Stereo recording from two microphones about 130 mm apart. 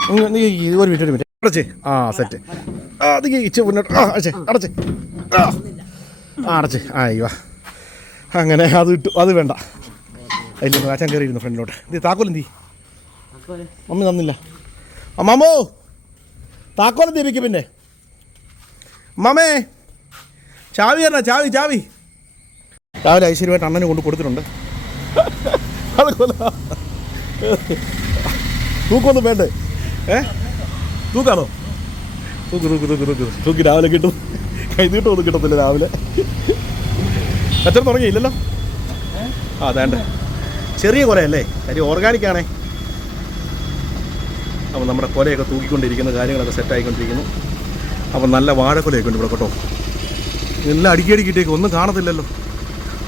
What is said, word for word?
ഒരു മിനിറ്റ് ഒരു മിനിറ്റ് അടച്ചേ. ആ സെറ്റ്. അത് ഇച്ച് മുന്നോട്ട് ആ അടച്ചേ അടച്ചേ ആ അടച്ചേ. ആ അയ്യോ അങ്ങനെ അത് ഇട്ടു. അത് വേണ്ട. അതിൽ വാച്ചാൻ കയറിയിരുന്നു ഫ്രണ്ടിലോട്ട്. ഇത് താക്കോലെന്തി മമ്മി തന്നില്ല. അമ്മാമോ താക്കോലെന്തി ഇരിക്കും. പിന്നെ അമ്മാമേ ചാവി തരണ. ചാവി ചാവി രാവിലെ ഐശ്വര്യമായിട്ട് അണ്ണന് കൊണ്ട് കൊടുത്തിട്ടുണ്ട്. അതുപോലെ തൂക്കൊന്നും വേണ്ടേ? ഏ തൂക്കാണോ? തൂക്ക് തൂക്ക് തൂക്ക് തൂക്ക് തൂക്കി രാവിലെ കിട്ടും. കൈ നീട്ടൊന്നും കിട്ടത്തില്ല രാവിലെ. കച്ചവടം തുടങ്ങിയില്ലല്ലോ. ആ അതാണ്ട് ചെറിയ കൊലയല്ലേ, കാര്യം ഓർഗാനിക്കാണേ. അപ്പോൾ നമ്മുടെ കൊലയൊക്കെ തൂക്കിക്കൊണ്ടിരിക്കുന്ന കാര്യങ്ങളൊക്കെ സെറ്റായിക്കൊണ്ടിരിക്കുന്നു. അപ്പം നല്ല വാഴക്കൊലയൊക്കെ ഉണ്ട് ഇവിടെ കേട്ടോ. എല്ലാം അടുക്കിയടിക്കിട്ടേക്ക് ഒന്നും കാണത്തില്ലല്ലോ.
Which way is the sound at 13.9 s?
65° left (ahead or behind).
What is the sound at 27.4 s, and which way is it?
Speech, 40° left (ahead or behind).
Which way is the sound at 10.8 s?
15° left (ahead or behind).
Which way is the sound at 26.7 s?
20° left (ahead or behind).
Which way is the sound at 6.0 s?
30° left (ahead or behind).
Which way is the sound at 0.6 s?
35° left (ahead or behind).